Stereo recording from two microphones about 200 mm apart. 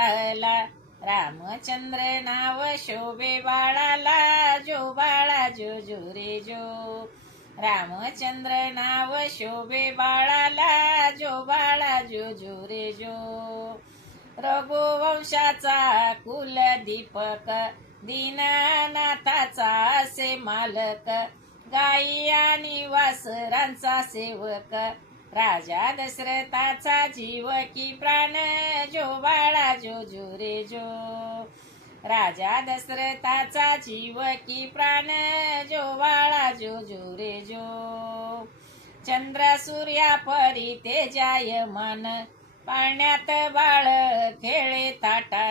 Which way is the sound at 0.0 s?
15° right (ahead or behind).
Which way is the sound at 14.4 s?
15° right (ahead or behind).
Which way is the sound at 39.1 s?
15° right (ahead or behind).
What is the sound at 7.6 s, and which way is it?
Speech, 15° right (ahead or behind).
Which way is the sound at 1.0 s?
15° right (ahead or behind).